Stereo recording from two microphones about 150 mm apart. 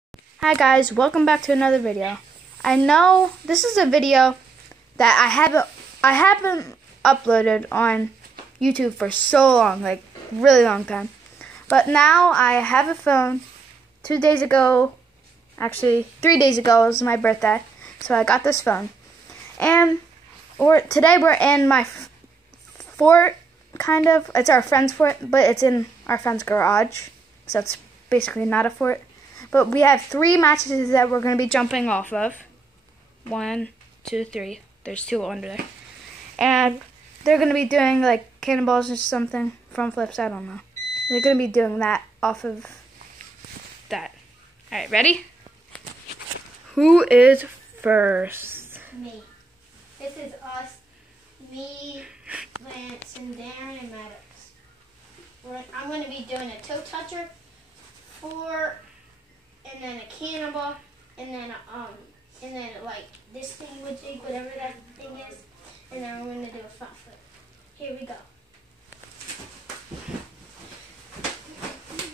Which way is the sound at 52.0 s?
5° right (ahead or behind).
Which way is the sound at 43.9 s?
Centre (ahead or behind).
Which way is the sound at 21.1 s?
10° left (ahead or behind).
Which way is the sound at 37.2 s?
Centre (ahead or behind).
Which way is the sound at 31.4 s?
5° left (ahead or behind).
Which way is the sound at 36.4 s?
Centre (ahead or behind).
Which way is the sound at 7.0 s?
5° left (ahead or behind).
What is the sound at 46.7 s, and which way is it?
Speech, centre (ahead or behind).